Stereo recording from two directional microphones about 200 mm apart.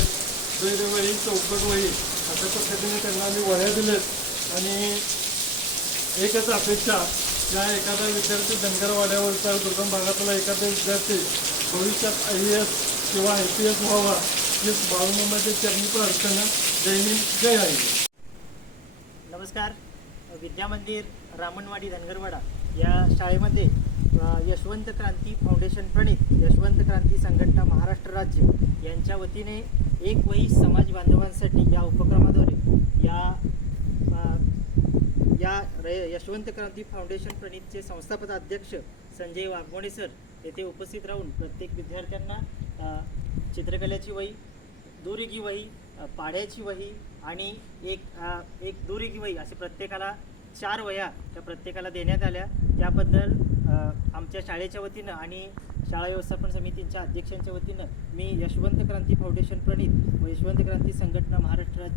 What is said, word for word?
गैरवही चौकट वही अशा पद्धतीने त्यांना आम्ही वह्या दिलेत आणि एकच अपेक्षा या एखादा विद्यार्थी धनगरवाड्यावरचा दुर्गम भागातला एखादा विद्यार्थी भविष्यात आय ए एस किंवा आय पी एस व्हावा हीच बाळूमामाच्या चरणी प्रार्थना. जय हिंद जय आई. नमस्कार. विद्यामंदिर रामणवाडी धनगरवाडा या शाळेमध्ये यशवंत क्रांती फाउंडेशन प्रणित यशवंत क्रांती संघटना महाराष्ट्र राज्य यांच्या वतीने एक वही समाज बांधवांसाठी या उपक्रमाद्वारे या या यशवंत क्रांती फाउंडेशन प्रणितचे संस्थापक अध्यक्ष संजय वाघमोडे सर येथे उपस्थित राहून प्रत्येक विद्यार्थ्यांना चित्रकलेची वही, दोरेगी वही, पाढ्याची वही आणि एक एक दोरेगी वही असे प्रत्येकाला चार वह्या त्या प्रत्येकाला देण्यात आल्या. त्याबद्दल आमच्या शाळेच्या वतीनं आणि शाळा व्यवस्थापन समितीच्या अध्यक्षांच्या वतीनं मी यशवंत क्रांती फाउंडेशन प्रणित व यशवंत क्रांती संघटना महाराष्ट्र राज्य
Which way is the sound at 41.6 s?
35° left (ahead or behind).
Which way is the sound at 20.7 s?
20° left (ahead or behind).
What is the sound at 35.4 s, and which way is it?
Speech, 40° left (ahead or behind).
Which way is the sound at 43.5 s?
25° left (ahead or behind).